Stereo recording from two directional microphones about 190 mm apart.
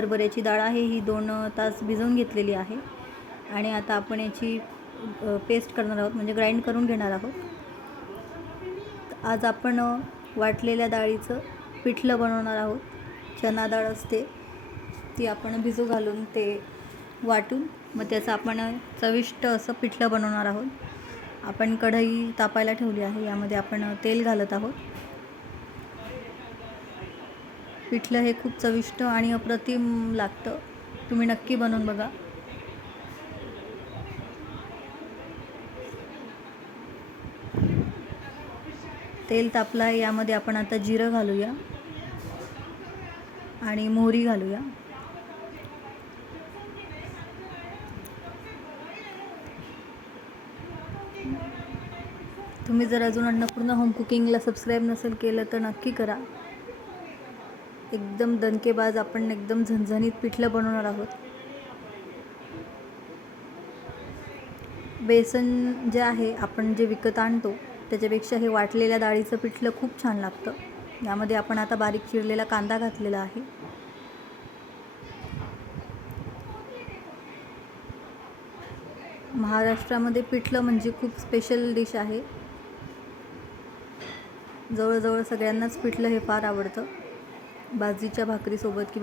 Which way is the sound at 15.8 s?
30° left (ahead or behind).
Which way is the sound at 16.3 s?
15° left (ahead or behind).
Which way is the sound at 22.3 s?
15° left (ahead or behind).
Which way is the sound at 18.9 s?
15° left (ahead or behind).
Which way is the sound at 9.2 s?
10° left (ahead or behind).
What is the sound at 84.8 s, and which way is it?
A woman's voice, 15° left (ahead or behind).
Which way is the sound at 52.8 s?
10° left (ahead or behind).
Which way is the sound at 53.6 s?
25° left (ahead or behind).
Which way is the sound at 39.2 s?
15° left (ahead or behind).